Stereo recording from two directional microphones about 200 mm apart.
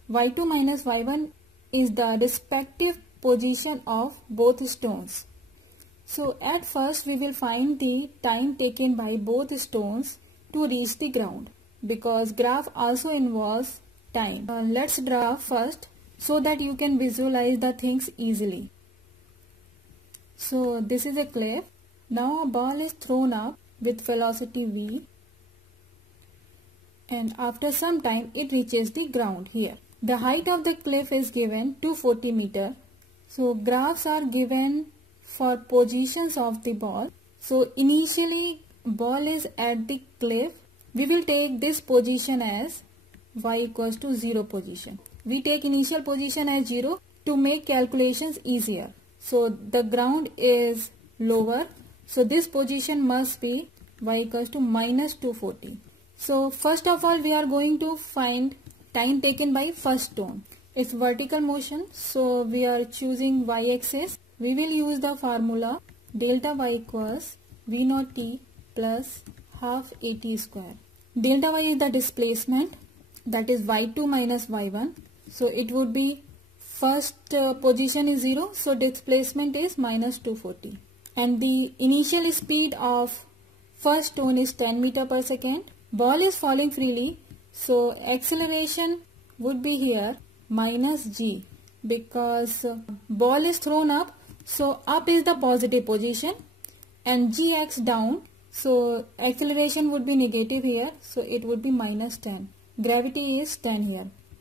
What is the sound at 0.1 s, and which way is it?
Speech, 15° right (ahead or behind).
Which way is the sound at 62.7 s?
20° right (ahead or behind).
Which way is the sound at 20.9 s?
20° right (ahead or behind).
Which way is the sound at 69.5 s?
15° right (ahead or behind).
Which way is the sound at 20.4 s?
20° right (ahead or behind).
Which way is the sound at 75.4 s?
20° right (ahead or behind).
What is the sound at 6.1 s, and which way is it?
Speech, 15° right (ahead or behind).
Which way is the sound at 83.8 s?
20° right (ahead or behind).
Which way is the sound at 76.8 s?
15° right (ahead or behind).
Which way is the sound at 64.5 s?
15° right (ahead or behind).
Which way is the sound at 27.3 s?
20° right (ahead or behind).